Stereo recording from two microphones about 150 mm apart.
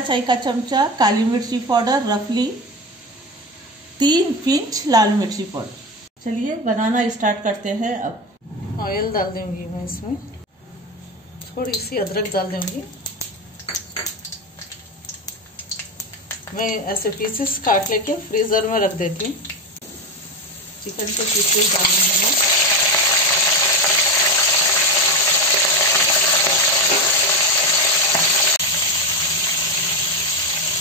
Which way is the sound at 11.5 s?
75° left (ahead or behind).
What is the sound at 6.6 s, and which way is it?
A woman's voice, 55° right (ahead or behind).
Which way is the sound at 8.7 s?
80° left.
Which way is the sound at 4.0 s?
25° right (ahead or behind).